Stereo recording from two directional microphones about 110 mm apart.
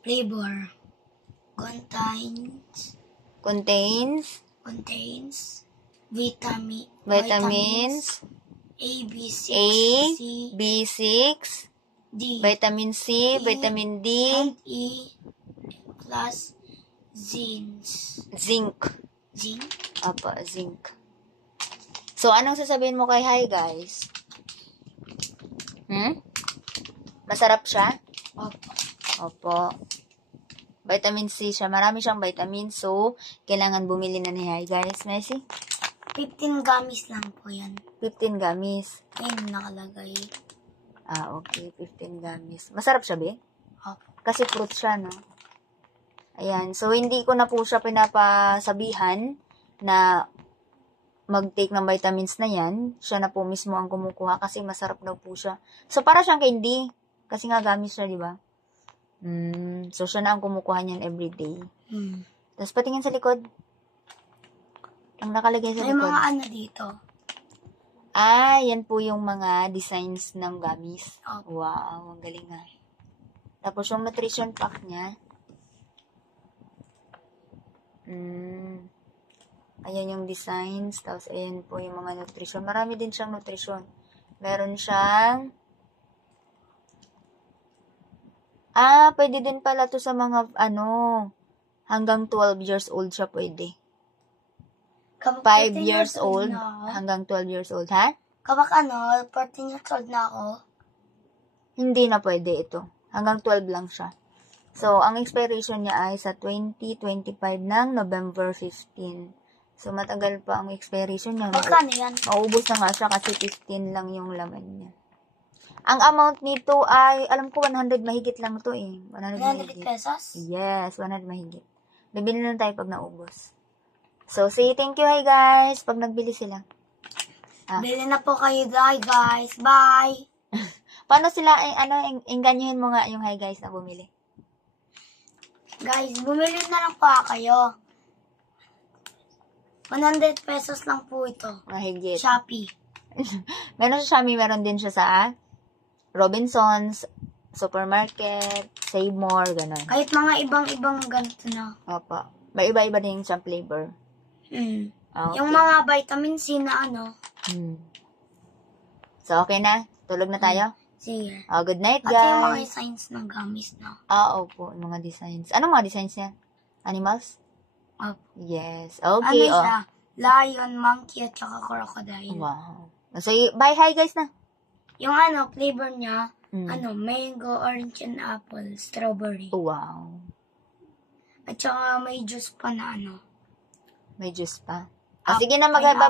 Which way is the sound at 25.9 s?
35° right (ahead or behind).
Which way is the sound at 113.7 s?
30° right (ahead or behind).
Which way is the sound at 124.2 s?
20° right (ahead or behind).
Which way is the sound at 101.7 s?
30° right (ahead or behind).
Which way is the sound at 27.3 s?
35° right (ahead or behind).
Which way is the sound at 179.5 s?
35° right (ahead or behind).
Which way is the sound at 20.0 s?
60° right (ahead or behind).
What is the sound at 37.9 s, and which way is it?
A woman's voice, 35° right (ahead or behind).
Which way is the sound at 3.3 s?
55° right (ahead or behind).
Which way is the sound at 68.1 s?
50° right (ahead or behind).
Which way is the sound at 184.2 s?
35° right (ahead or behind).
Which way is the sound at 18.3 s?
60° right (ahead or behind).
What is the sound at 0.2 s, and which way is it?
Speech, 20° left (ahead or behind).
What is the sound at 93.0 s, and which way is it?
A woman's voice, 35° right (ahead or behind).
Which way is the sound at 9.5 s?
60° right (ahead or behind).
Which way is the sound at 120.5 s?
25° right (ahead or behind).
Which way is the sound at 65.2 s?
45° right (ahead or behind).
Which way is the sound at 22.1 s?
55° right (ahead or behind).